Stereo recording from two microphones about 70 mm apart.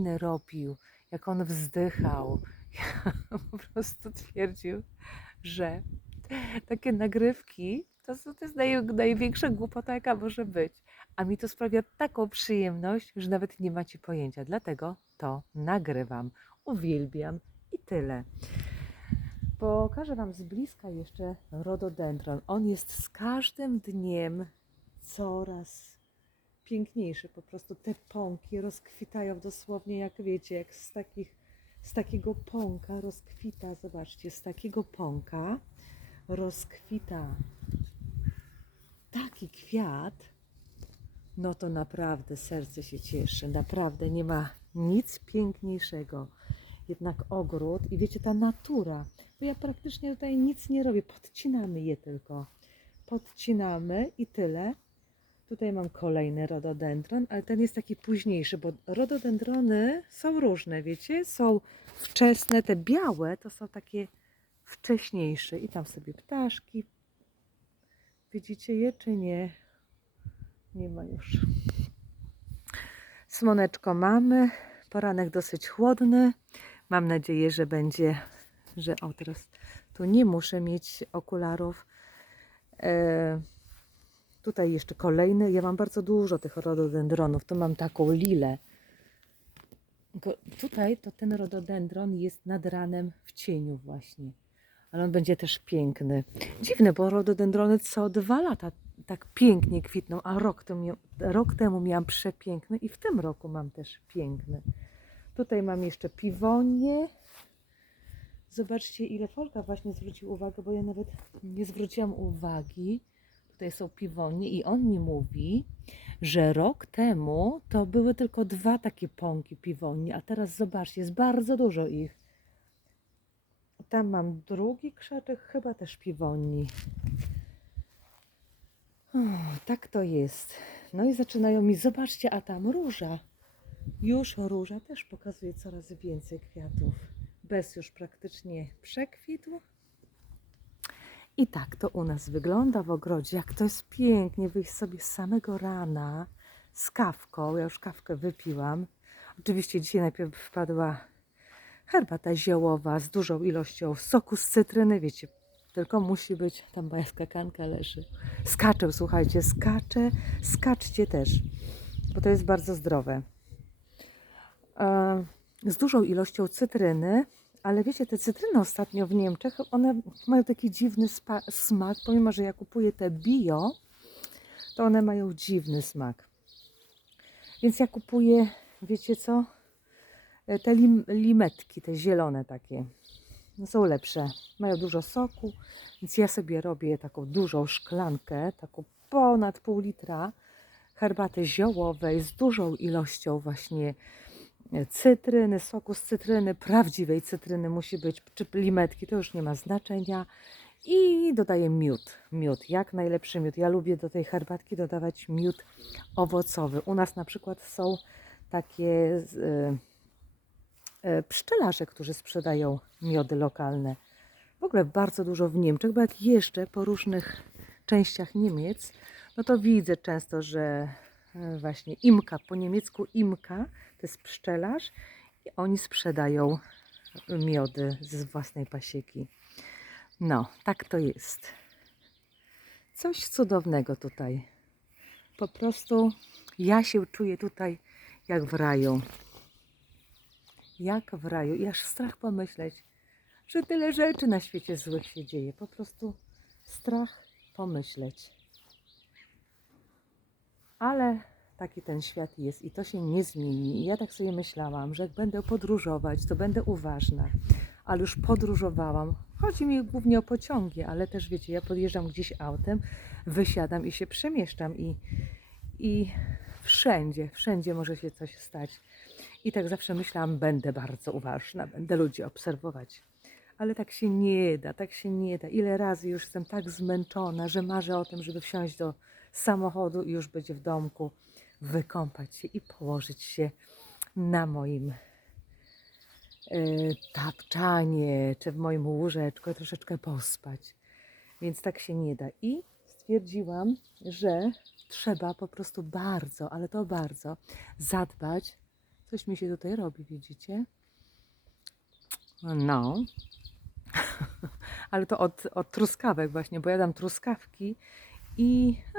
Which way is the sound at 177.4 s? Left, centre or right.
Left.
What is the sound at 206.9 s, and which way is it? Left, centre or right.
Speech, left.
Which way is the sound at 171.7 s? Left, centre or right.
Left.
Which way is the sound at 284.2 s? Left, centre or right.
Left.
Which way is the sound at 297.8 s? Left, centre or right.
Left.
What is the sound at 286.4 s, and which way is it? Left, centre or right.
Speech, left.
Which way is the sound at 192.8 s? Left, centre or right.
Left.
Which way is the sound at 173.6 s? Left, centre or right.
Left.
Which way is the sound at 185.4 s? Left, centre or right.
Left.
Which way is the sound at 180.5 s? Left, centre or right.
Left.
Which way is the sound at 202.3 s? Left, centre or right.
Left.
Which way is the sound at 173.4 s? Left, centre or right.
Left.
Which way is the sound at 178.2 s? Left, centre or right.
Left.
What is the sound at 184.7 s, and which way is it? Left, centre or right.
Speech, left.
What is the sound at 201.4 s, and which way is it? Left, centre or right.
Speech, left.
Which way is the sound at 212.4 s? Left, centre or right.
Left.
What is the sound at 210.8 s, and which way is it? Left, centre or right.
Speech, left.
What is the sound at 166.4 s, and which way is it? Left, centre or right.
Speech, left.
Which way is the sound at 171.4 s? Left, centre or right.
Left.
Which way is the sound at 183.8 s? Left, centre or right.
Left.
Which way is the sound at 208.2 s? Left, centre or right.
Left.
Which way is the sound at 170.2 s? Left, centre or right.
Left.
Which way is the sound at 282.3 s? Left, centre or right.
Left.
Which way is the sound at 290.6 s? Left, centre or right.
Left.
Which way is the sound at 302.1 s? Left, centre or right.
Left.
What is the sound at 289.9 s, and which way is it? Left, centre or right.
Speech, left.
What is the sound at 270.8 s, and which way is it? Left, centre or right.
Speech, left.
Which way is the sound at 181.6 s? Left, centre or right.
Left.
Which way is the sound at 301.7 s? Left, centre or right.
Left.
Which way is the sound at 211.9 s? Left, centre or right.
Left.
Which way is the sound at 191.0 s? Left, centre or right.
Left.